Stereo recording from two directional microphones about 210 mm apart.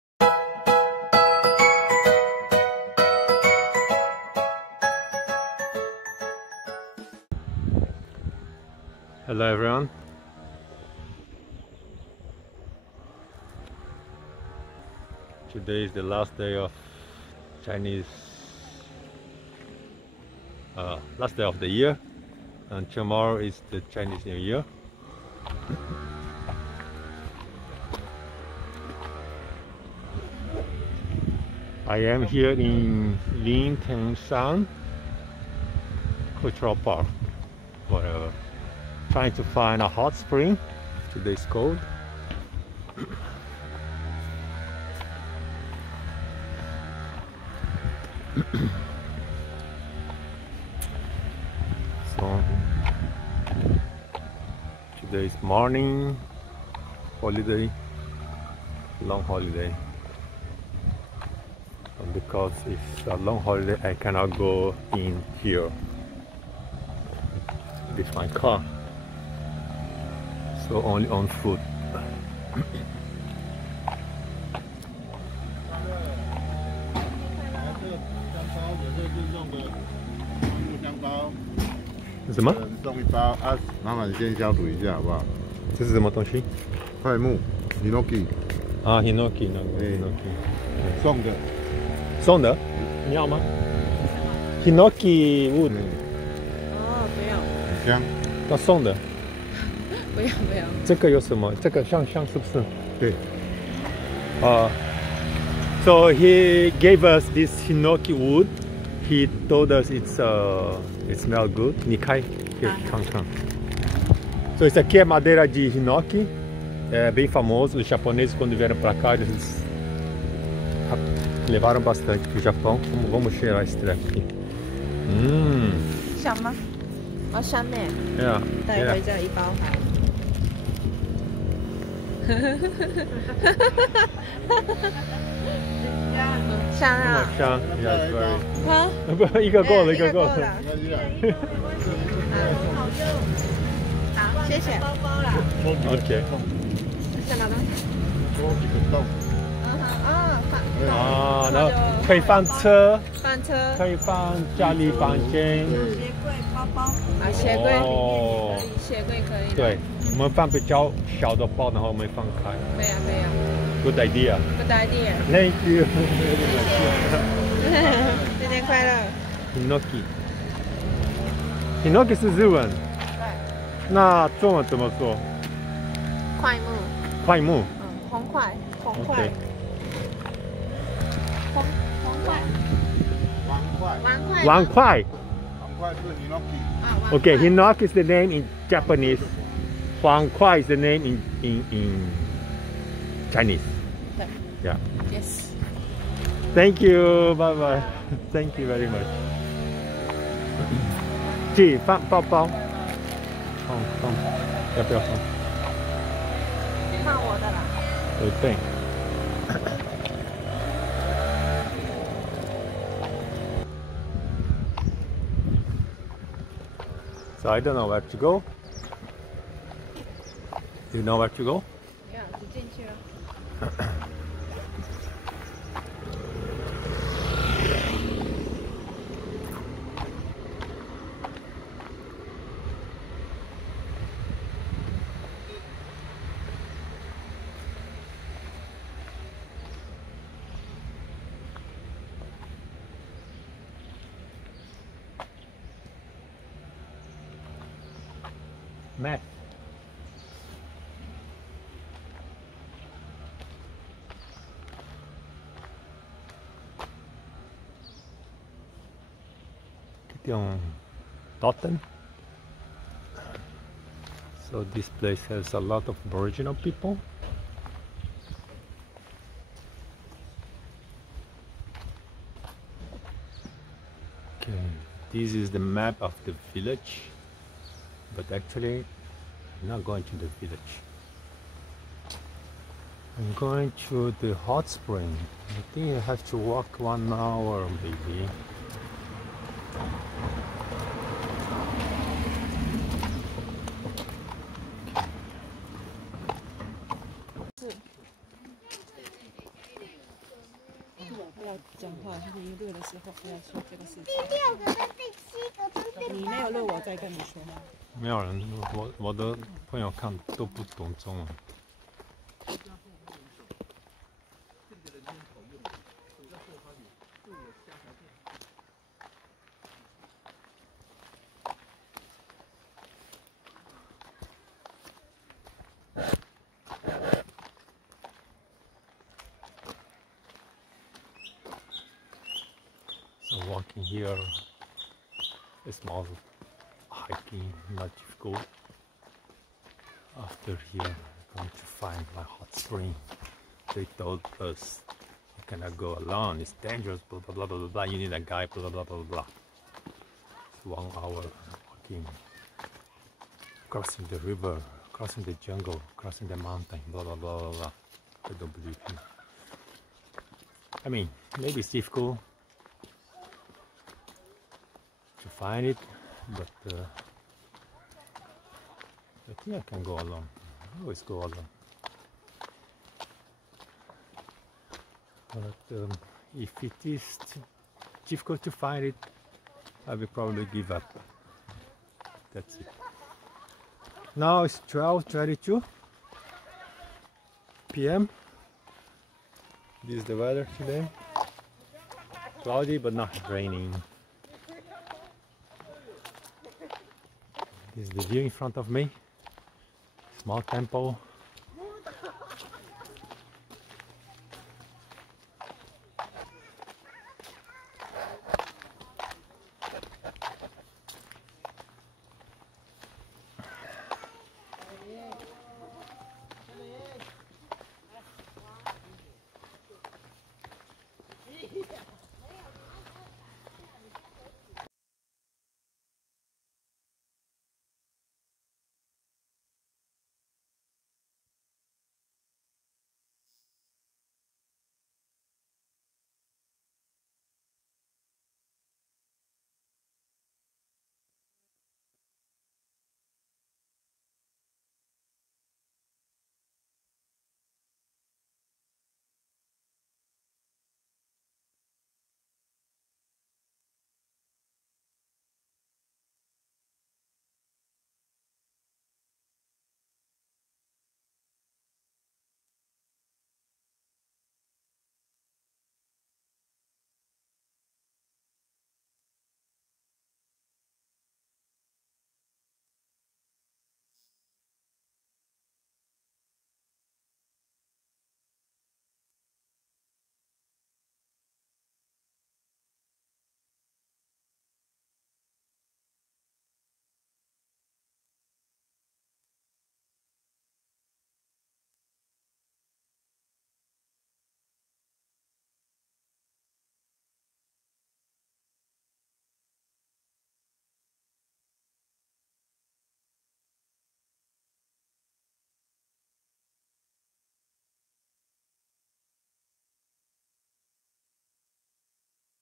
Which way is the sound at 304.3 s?
35° left (ahead or behind).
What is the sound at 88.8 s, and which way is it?
Speech, 25° left (ahead or behind).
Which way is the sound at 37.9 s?
10° left (ahead or behind).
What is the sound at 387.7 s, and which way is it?
Speech, 10° left (ahead or behind).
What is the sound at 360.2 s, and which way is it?
Walk, 5° left (ahead or behind).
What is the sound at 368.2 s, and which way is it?
Horse, 5° left (ahead or behind).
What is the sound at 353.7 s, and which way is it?
Speech, 10° left (ahead or behind).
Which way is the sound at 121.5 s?
20° left (ahead or behind).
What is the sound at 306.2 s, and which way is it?
Speech, 40° right (ahead or behind).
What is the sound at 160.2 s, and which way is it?
Speech, 5° left (ahead or behind).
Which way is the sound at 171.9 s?
5° left (ahead or behind).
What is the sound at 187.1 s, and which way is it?
Speech, 10° left (ahead or behind).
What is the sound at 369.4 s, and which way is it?
Speech, 10° left (ahead or behind).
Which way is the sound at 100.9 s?
20° left (ahead or behind).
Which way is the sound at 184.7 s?
10° left (ahead or behind).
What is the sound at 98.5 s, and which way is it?
Speech, 25° left (ahead or behind).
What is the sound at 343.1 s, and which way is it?
Walk, centre (ahead or behind).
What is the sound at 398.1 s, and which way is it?
Speech, 10° left (ahead or behind).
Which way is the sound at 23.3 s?
5° left (ahead or behind).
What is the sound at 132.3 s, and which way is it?
Speech, 50° left (ahead or behind).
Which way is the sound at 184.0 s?
55° left (ahead or behind).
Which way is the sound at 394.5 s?
5° left (ahead or behind).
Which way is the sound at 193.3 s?
10° left (ahead or behind).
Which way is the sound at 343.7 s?
10° left (ahead or behind).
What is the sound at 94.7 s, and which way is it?
Speech, 20° left (ahead or behind).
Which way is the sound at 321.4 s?
5° left (ahead or behind).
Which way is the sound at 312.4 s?
20° right (ahead or behind).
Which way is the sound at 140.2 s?
45° left (ahead or behind).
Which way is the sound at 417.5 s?
5° left (ahead or behind).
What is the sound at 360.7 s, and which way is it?
Speech, 10° left (ahead or behind).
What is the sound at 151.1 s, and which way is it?
Speech, 5° left (ahead or behind).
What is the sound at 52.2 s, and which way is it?
Speech, 5° left (ahead or behind).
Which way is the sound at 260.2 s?
10° left (ahead or behind).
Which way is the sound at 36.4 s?
5° left (ahead or behind).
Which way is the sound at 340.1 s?
5° left (ahead or behind).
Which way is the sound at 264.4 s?
Centre (ahead or behind).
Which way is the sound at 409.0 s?
Centre (ahead or behind).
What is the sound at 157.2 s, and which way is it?
Speech, 55° left (ahead or behind).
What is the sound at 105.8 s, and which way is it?
Speech, 5° left (ahead or behind).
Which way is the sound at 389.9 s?
5° left (ahead or behind).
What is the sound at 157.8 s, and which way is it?
Speech, 5° left (ahead or behind).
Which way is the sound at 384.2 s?
15° left (ahead or behind).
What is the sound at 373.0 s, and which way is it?
Walk, 5° left (ahead or behind).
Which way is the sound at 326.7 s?
15° right (ahead or behind).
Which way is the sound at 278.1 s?
10° left (ahead or behind).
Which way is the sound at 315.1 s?
Centre (ahead or behind).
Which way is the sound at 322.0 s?
20° right (ahead or behind).